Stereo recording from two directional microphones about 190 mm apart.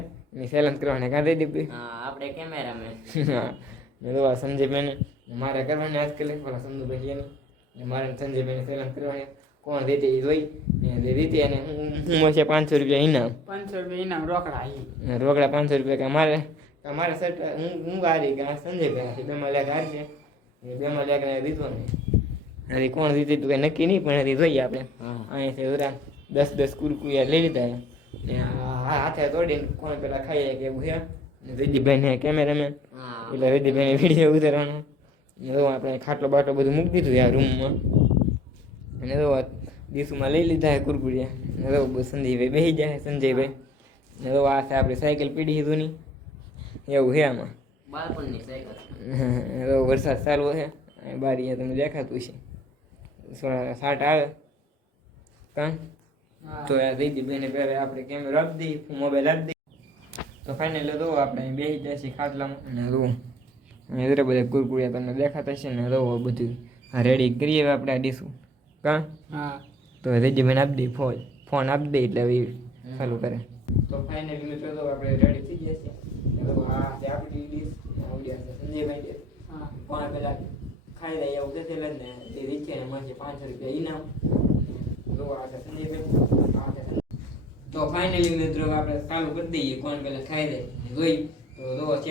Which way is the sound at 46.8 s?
5° right (ahead or behind).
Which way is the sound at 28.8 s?
25° right (ahead or behind).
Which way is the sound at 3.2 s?
10° right (ahead or behind).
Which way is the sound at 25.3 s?
10° right (ahead or behind).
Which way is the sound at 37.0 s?
25° right (ahead or behind).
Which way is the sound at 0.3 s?
5° right (ahead or behind).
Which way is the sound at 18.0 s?
25° right (ahead or behind).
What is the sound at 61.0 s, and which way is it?
A man's voice, 20° right (ahead or behind).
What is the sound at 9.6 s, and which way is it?
Speech, 20° right (ahead or behind).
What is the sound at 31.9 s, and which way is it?
Speech, 5° left (ahead or behind).